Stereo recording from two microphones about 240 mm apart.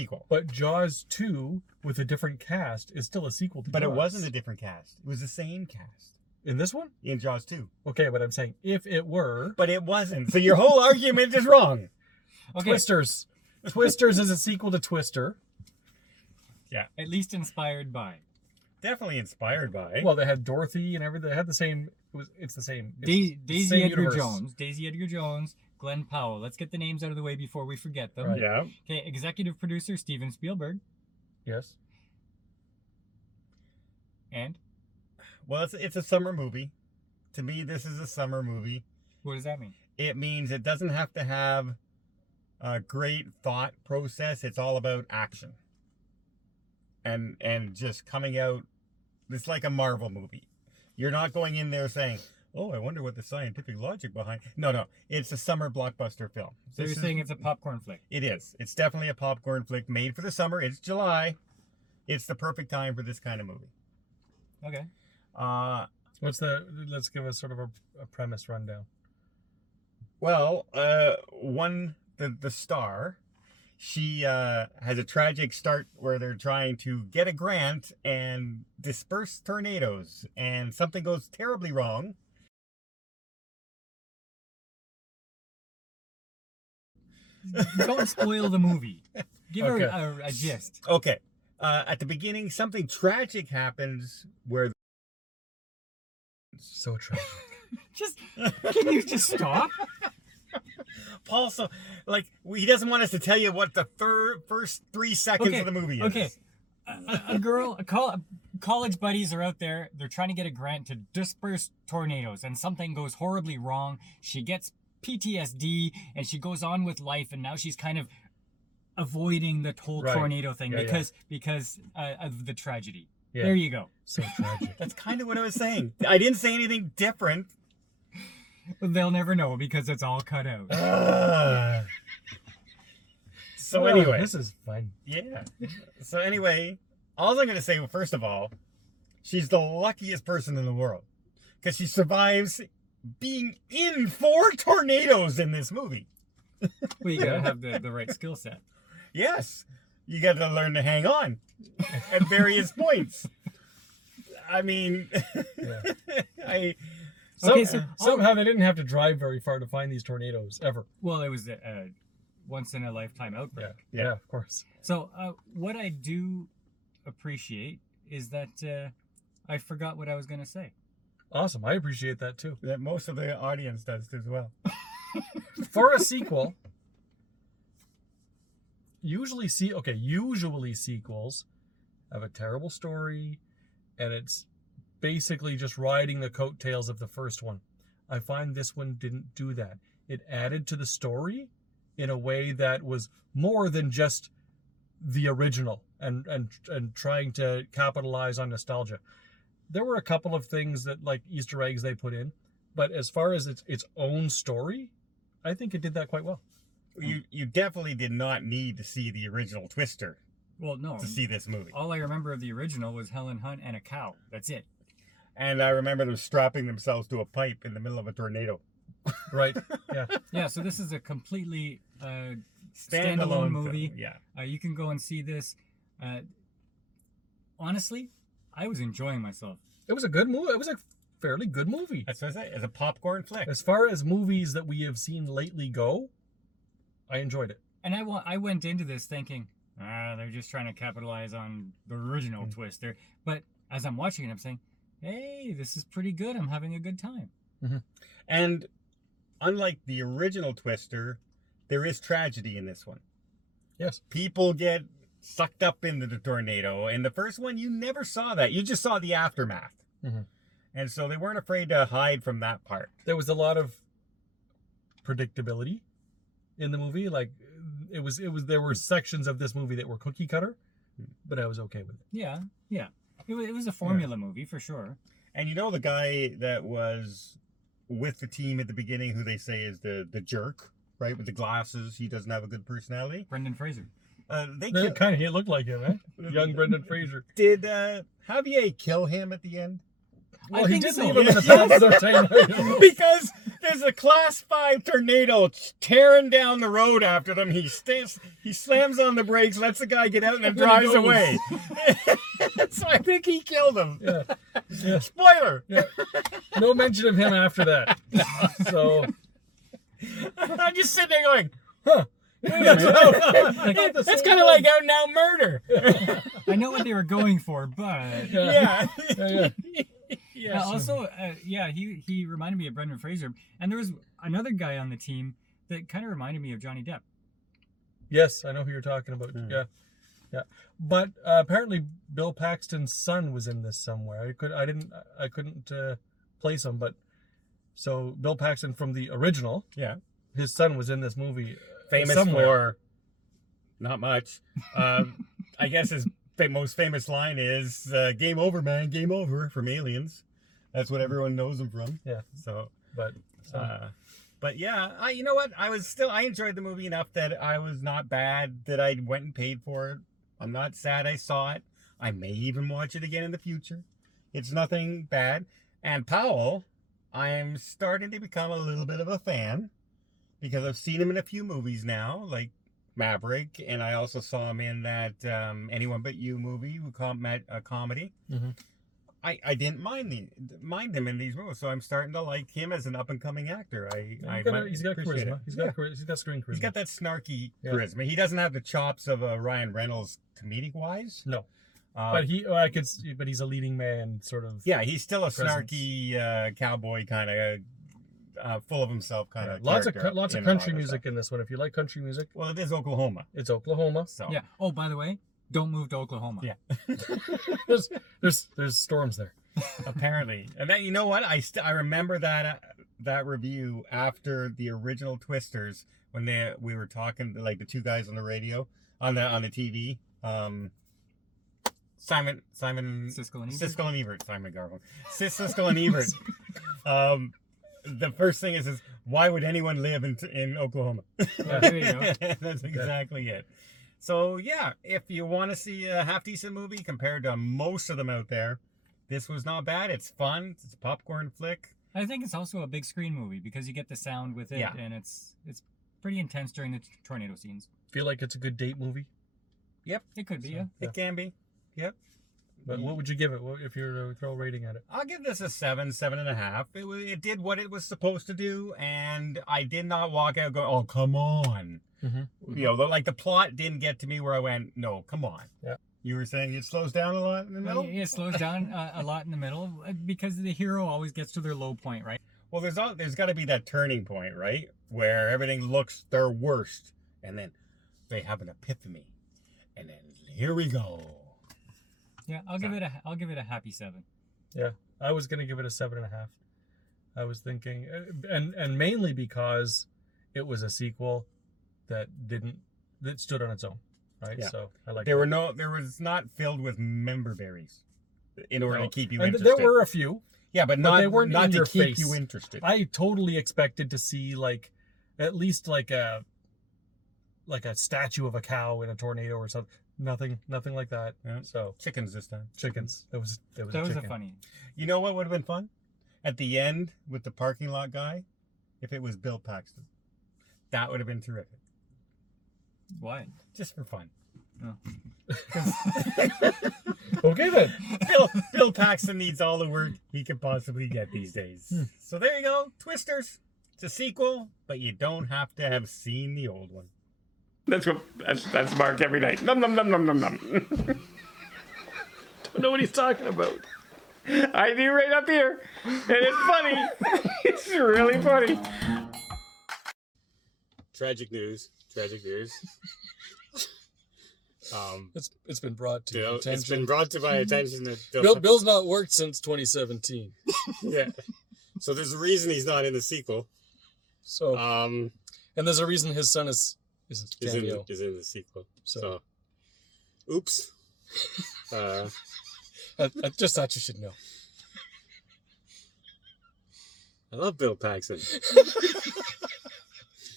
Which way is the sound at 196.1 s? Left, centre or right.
Centre.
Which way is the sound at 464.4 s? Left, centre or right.
Right.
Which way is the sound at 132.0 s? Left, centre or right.
Centre.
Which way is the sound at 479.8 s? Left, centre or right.
Right.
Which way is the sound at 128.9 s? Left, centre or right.
Centre.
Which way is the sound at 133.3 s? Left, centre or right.
Centre.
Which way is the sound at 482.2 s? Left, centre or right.
Centre.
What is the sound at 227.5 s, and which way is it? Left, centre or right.
Speech, centre.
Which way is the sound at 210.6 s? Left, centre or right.
Centre.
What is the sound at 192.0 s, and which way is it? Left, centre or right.
Speech, centre.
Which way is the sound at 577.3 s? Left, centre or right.
Centre.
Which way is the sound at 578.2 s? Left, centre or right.
Centre.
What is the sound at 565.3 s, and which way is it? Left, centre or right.
Speech, centre.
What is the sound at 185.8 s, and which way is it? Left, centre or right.
Speech, centre.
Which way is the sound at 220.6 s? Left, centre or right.
Centre.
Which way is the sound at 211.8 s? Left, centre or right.
Centre.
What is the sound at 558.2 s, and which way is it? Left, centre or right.
Speech, centre.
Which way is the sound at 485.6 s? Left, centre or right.
Centre.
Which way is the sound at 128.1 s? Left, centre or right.
Centre.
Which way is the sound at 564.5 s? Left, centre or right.
Right.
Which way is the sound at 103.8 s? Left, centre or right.
Right.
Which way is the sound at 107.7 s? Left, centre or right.
Centre.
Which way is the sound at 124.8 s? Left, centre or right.
Right.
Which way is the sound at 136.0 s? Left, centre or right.
Right.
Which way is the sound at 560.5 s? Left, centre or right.
Centre.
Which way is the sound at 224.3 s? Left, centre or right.
Centre.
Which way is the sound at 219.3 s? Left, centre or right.
Centre.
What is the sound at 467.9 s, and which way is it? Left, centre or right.
A man's voice, centre.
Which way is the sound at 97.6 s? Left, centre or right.
Centre.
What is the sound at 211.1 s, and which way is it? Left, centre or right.
Speech, right.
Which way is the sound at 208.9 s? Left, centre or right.
Right.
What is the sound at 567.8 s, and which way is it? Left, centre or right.
Speech, right.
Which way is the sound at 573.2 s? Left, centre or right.
Centre.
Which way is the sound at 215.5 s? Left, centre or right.
Right.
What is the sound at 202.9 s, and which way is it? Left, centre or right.
Speech, centre.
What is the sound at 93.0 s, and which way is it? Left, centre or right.
Speech, right.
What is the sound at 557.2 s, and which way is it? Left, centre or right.
Speech, right.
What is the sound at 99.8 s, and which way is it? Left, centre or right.
Speech, right.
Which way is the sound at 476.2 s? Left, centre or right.
Right.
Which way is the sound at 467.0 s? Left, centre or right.
Centre.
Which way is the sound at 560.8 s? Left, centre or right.
Right.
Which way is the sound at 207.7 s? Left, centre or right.
Right.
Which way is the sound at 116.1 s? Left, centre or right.
Centre.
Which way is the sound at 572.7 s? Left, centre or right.
Centre.